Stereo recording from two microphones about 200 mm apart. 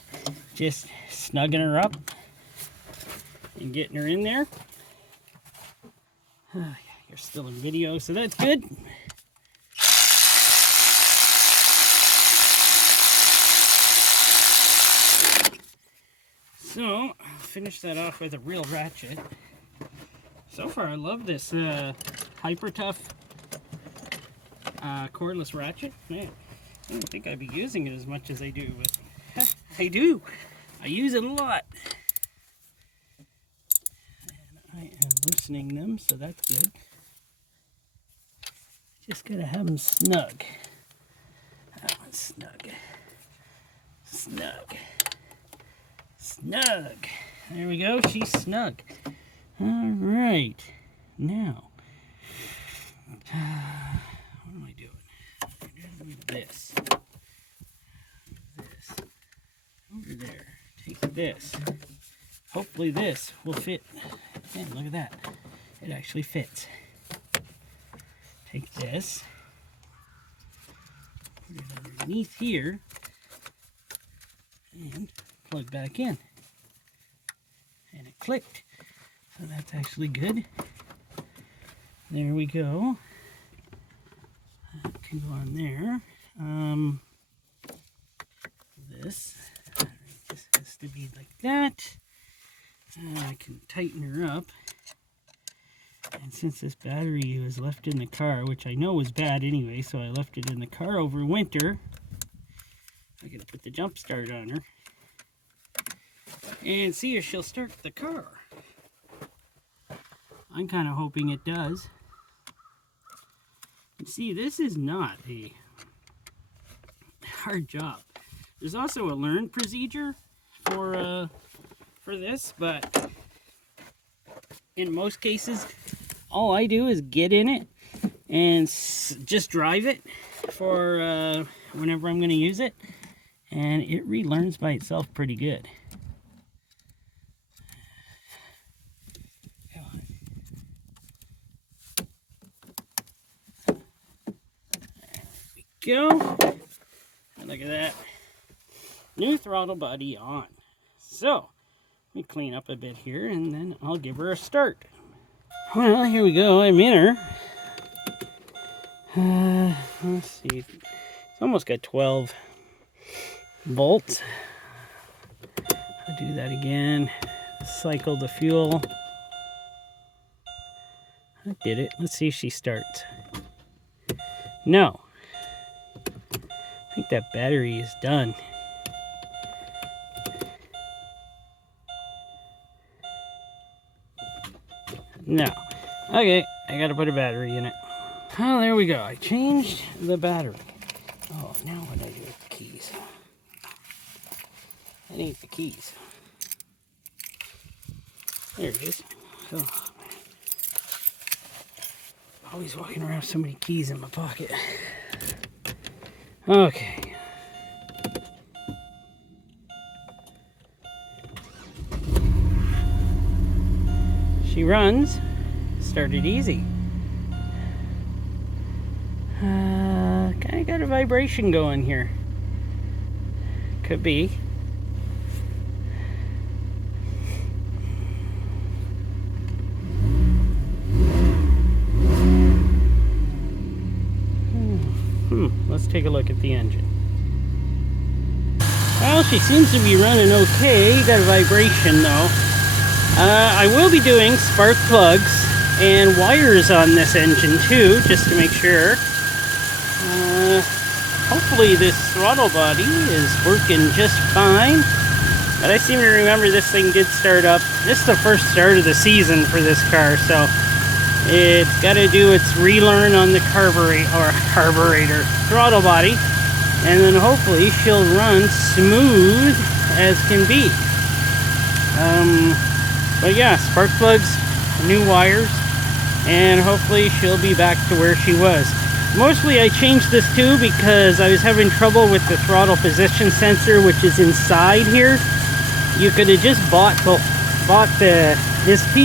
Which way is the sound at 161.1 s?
Centre (ahead or behind).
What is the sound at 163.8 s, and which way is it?
Speech, 15° left (ahead or behind).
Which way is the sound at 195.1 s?
20° left (ahead or behind).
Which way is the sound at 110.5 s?
20° right (ahead or behind).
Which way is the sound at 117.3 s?
10° right (ahead or behind).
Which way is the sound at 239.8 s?
25° right (ahead or behind).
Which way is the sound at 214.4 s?
5° right (ahead or behind).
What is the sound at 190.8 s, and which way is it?
Sewing machine, 35° right (ahead or behind).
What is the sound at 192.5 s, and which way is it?
Music, 20° left (ahead or behind).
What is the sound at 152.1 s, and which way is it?
Speech, 30° right (ahead or behind).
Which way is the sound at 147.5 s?
40° right (ahead or behind).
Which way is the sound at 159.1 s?
25° left (ahead or behind).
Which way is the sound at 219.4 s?
10° right (ahead or behind).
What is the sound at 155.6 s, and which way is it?
Speech, 10° left (ahead or behind).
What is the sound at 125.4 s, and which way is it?
Speech, 35° right (ahead or behind).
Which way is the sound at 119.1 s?
15° right (ahead or behind).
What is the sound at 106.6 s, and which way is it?
Speech, 45° right (ahead or behind).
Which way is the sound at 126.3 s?
20° right (ahead or behind).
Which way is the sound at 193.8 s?
35° right (ahead or behind).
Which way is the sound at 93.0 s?
40° right (ahead or behind).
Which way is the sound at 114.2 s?
10° right (ahead or behind).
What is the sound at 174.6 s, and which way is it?
Sheep, centre (ahead or behind).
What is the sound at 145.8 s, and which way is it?
Speech, 35° right (ahead or behind).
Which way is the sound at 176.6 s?
5° left (ahead or behind).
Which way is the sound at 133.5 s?
25° right (ahead or behind).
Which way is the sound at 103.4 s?
30° right (ahead or behind).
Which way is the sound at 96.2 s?
30° right (ahead or behind).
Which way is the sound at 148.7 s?
30° right (ahead or behind).